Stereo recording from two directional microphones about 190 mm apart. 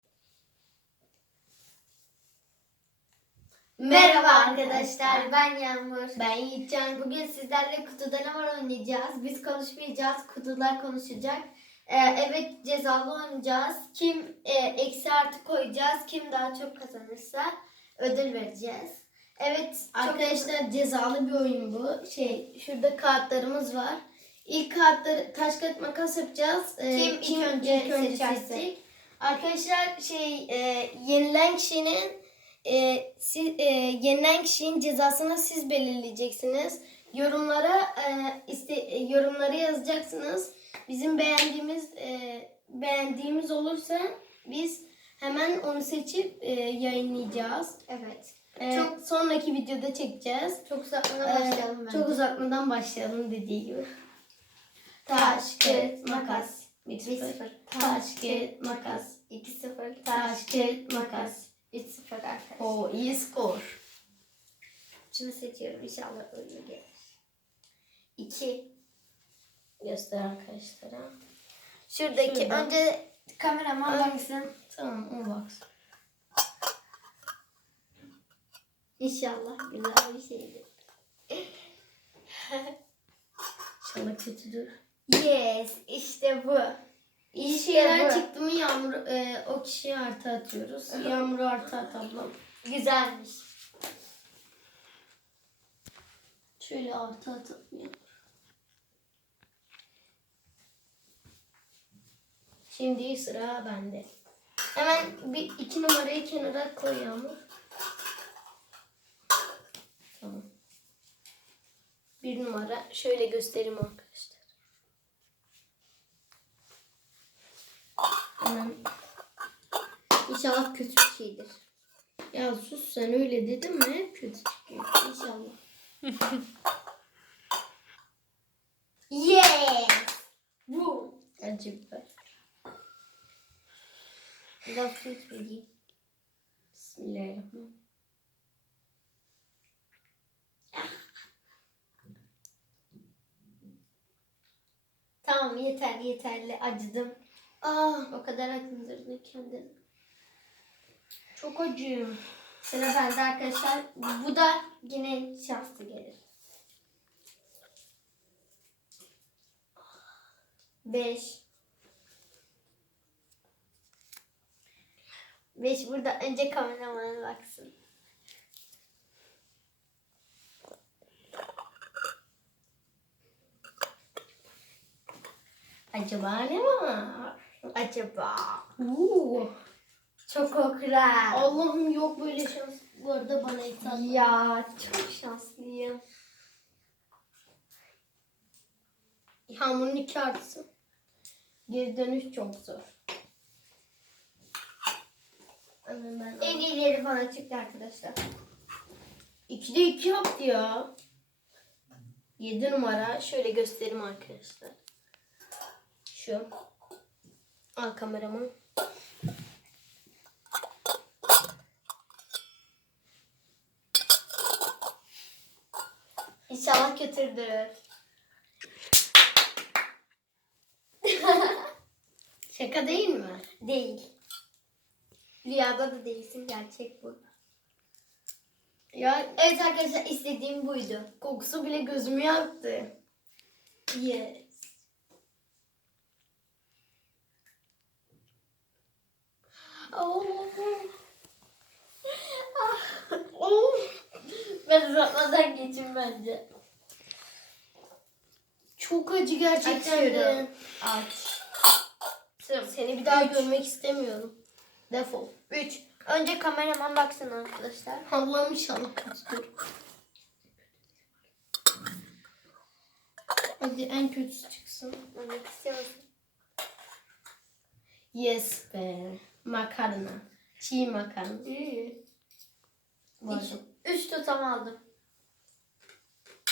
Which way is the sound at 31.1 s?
15° right (ahead or behind).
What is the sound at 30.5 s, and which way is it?
A woman's voice, 5° right (ahead or behind).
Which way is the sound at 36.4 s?
Centre (ahead or behind).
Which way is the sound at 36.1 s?
10° right (ahead or behind).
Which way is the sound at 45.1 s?
Centre (ahead or behind).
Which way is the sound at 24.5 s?
20° left (ahead or behind).